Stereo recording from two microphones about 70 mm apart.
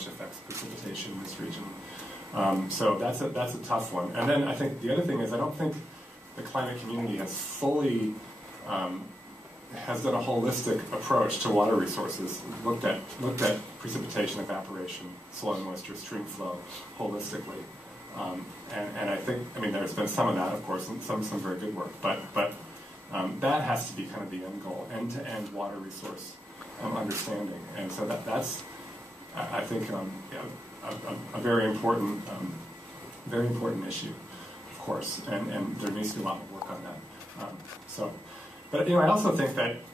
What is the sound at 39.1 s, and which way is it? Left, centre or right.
Speech, right.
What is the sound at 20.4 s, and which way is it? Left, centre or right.
A man's voice, centre.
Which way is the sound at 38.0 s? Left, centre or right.
Centre.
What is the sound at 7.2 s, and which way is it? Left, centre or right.
Speech, centre.